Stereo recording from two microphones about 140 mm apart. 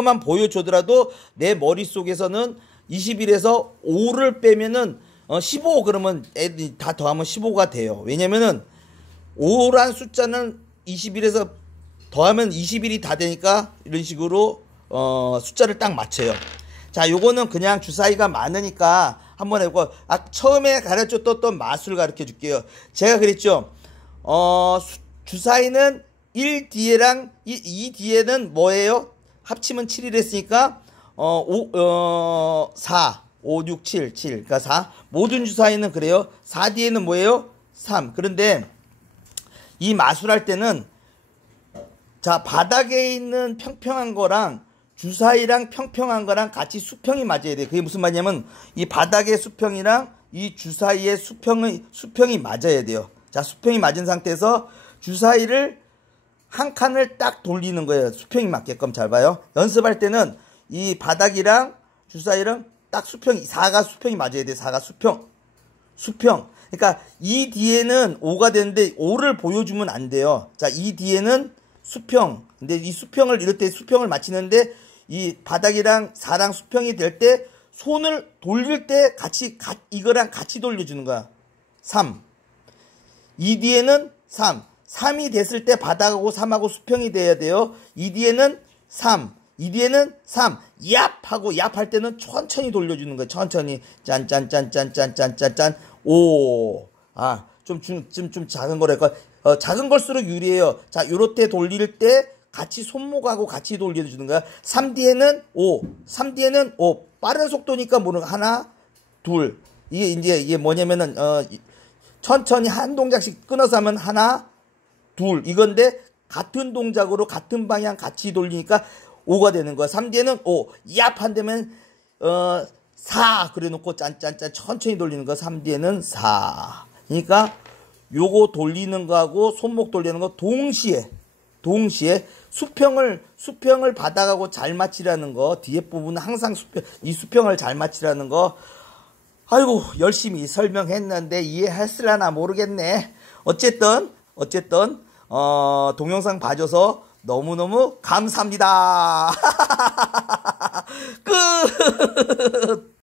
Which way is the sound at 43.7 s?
5° left (ahead or behind).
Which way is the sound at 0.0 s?
Centre (ahead or behind).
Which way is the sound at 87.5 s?
15° left (ahead or behind).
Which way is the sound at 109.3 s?
15° left (ahead or behind).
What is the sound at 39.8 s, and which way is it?
Speech, 5° left (ahead or behind).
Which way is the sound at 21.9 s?
Centre (ahead or behind).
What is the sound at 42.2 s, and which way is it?
Speech, 15° left (ahead or behind).